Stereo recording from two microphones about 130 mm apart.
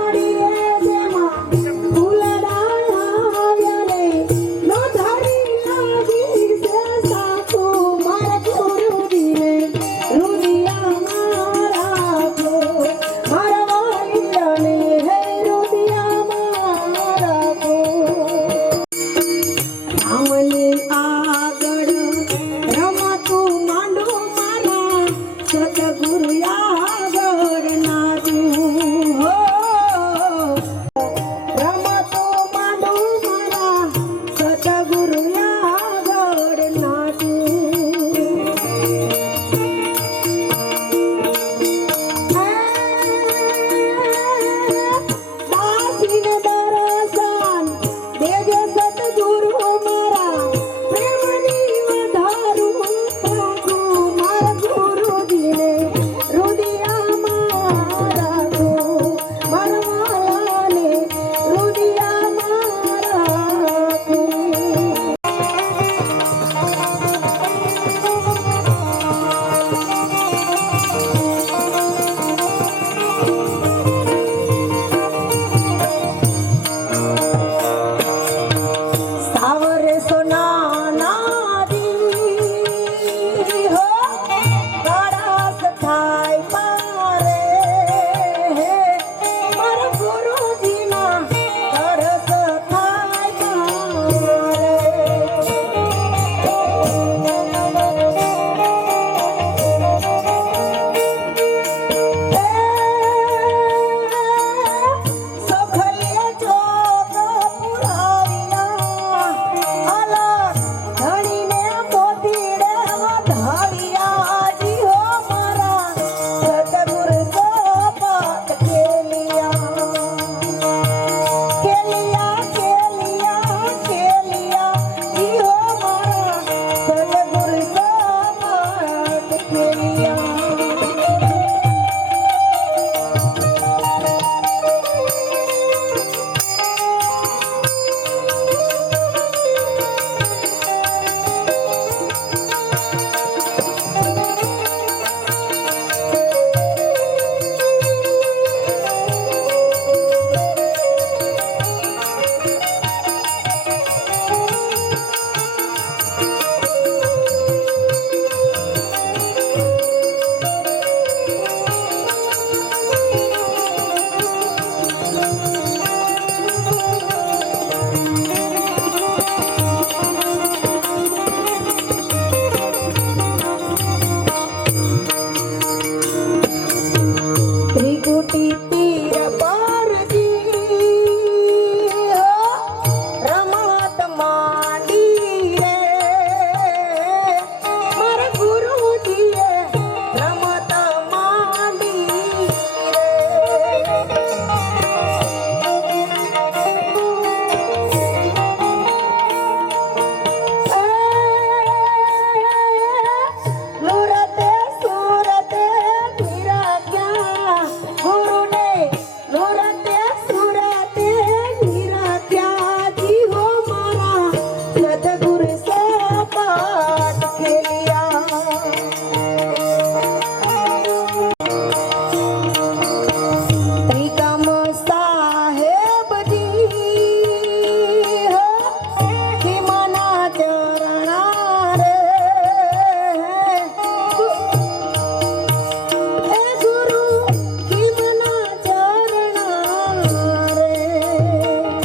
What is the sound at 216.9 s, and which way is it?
Music, 35° left (ahead or behind).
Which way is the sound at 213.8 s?
25° left (ahead or behind).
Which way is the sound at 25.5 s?
35° right (ahead or behind).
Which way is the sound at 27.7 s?
40° right (ahead or behind).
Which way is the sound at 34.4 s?
20° right (ahead or behind).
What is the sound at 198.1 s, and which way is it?
Music, 40° right (ahead or behind).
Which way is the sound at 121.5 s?
20° right (ahead or behind).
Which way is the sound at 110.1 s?
20° right (ahead or behind).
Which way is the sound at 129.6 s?
20° right (ahead or behind).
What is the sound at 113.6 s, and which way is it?
Music, 20° right (ahead or behind).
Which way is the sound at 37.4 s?
20° right (ahead or behind).